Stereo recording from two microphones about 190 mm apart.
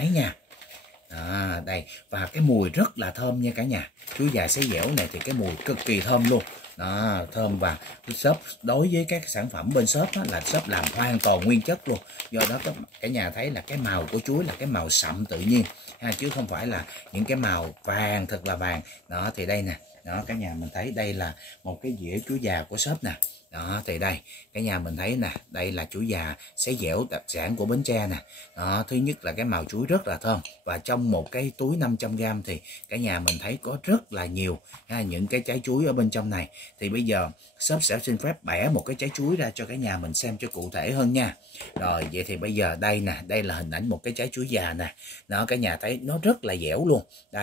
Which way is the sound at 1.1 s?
65° left (ahead or behind).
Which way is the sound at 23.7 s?
60° left (ahead or behind).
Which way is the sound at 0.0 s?
65° left (ahead or behind).